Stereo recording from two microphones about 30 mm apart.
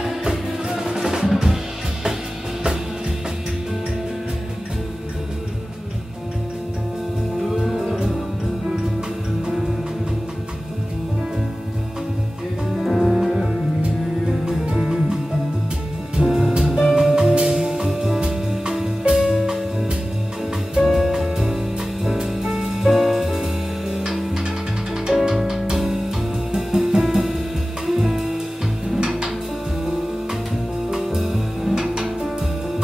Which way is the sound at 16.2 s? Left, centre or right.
Right.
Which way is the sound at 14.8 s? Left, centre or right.
Centre.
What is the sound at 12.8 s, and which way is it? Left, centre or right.
Music, centre.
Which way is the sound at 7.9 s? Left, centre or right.
Centre.